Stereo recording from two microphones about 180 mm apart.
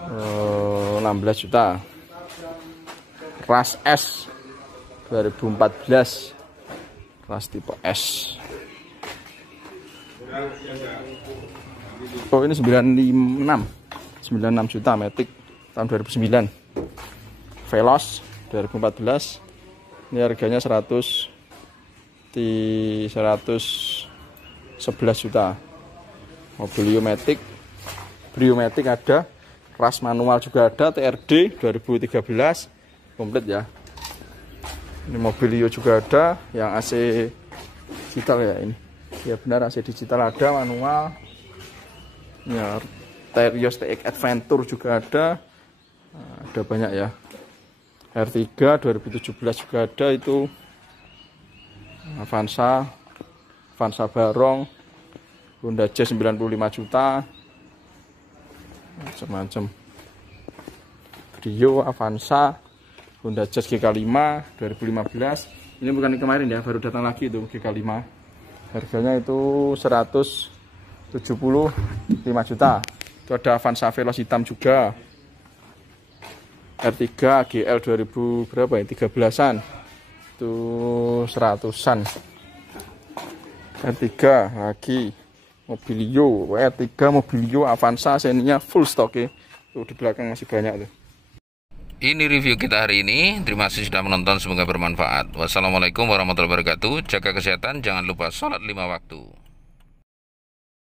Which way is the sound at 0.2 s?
Centre (ahead or behind).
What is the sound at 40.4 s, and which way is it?
Speech, 20° left (ahead or behind).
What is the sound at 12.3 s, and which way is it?
A man's voice, 5° left (ahead or behind).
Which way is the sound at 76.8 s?
Centre (ahead or behind).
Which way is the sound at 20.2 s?
5° left (ahead or behind).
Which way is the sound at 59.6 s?
5° left (ahead or behind).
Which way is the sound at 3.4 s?
10° right (ahead or behind).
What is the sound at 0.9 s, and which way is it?
A man's voice, 5° right (ahead or behind).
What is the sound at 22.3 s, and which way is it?
A man's voice, centre (ahead or behind).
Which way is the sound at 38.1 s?
20° left (ahead or behind).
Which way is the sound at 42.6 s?
15° left (ahead or behind).